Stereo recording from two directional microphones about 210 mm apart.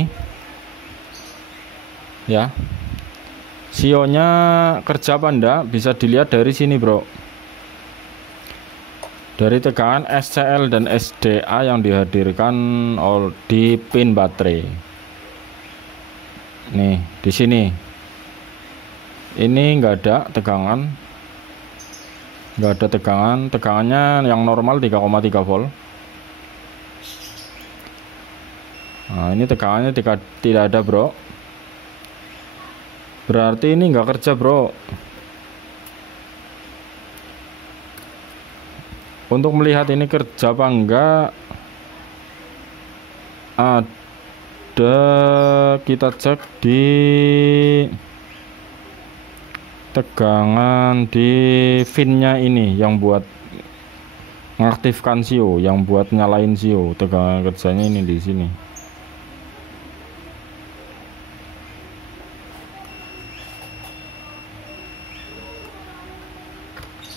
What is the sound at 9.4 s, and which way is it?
Speech, 40° right (ahead or behind).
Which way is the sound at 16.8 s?
45° right (ahead or behind).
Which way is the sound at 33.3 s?
45° right (ahead or behind).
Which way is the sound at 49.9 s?
50° right (ahead or behind).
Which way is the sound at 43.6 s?
50° right (ahead or behind).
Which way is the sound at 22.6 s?
45° right (ahead or behind).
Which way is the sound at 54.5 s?
45° right (ahead or behind).